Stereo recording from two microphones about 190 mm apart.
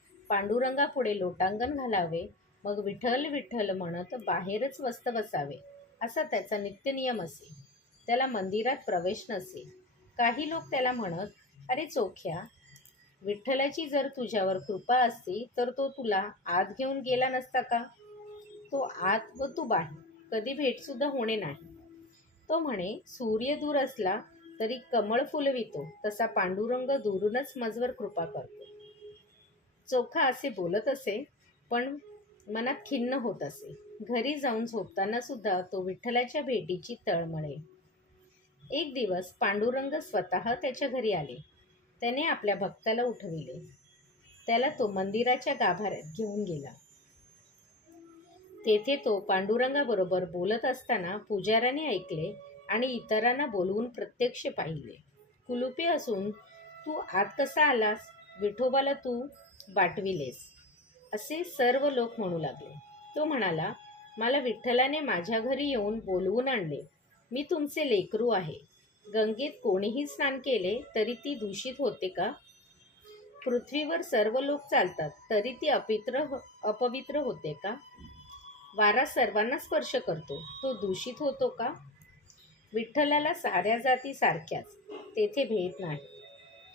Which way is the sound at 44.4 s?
40° left (ahead or behind).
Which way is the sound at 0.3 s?
40° left (ahead or behind).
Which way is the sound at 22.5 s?
40° left (ahead or behind).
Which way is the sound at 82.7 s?
40° left (ahead or behind).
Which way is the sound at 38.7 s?
40° left (ahead or behind).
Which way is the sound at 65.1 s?
40° left (ahead or behind).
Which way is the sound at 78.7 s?
40° left (ahead or behind).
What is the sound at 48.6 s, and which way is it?
A woman's voice, 40° left (ahead or behind).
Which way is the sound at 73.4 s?
40° left (ahead or behind).